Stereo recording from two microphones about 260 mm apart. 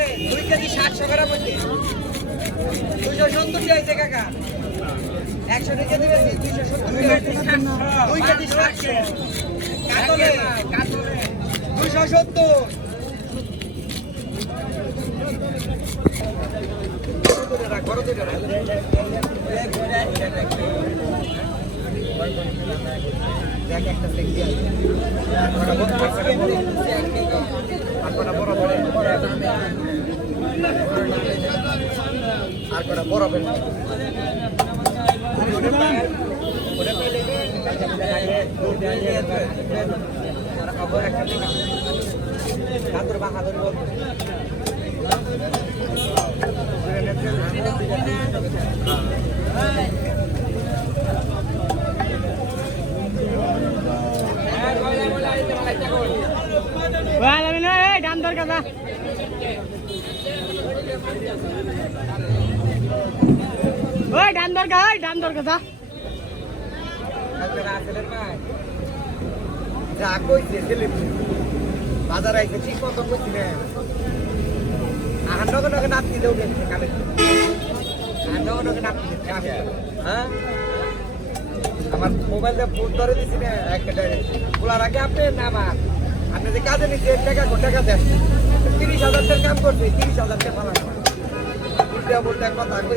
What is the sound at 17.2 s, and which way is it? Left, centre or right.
Vehicle, centre.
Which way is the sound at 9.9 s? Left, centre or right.
Left.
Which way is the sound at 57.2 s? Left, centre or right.
Centre.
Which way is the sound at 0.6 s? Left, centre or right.
Left.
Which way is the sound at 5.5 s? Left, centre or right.
Left.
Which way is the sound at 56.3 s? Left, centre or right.
Left.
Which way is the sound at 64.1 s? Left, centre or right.
Centre.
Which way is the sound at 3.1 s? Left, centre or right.
Left.